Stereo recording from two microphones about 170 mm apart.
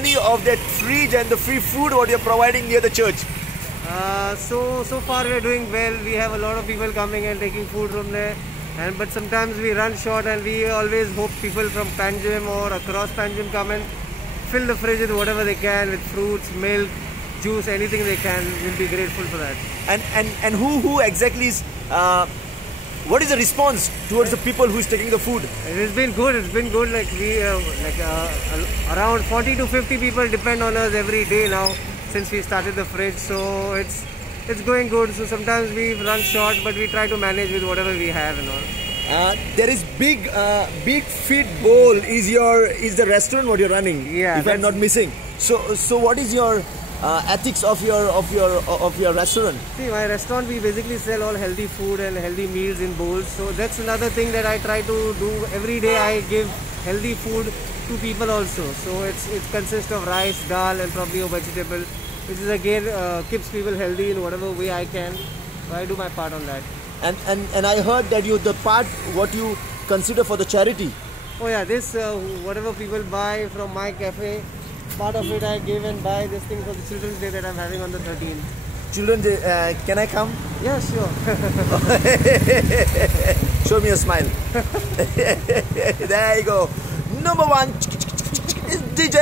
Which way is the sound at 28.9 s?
10° left (ahead or behind).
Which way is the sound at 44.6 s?
35° right (ahead or behind).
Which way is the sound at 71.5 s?
10° left (ahead or behind).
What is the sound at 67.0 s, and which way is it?
Speech, 30° right (ahead or behind).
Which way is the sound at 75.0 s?
10° right (ahead or behind).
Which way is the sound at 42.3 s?
45° right (ahead or behind).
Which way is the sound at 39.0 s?
30° right (ahead or behind).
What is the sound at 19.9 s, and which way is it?
Speech, 20° right (ahead or behind).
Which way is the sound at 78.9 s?
20° right (ahead or behind).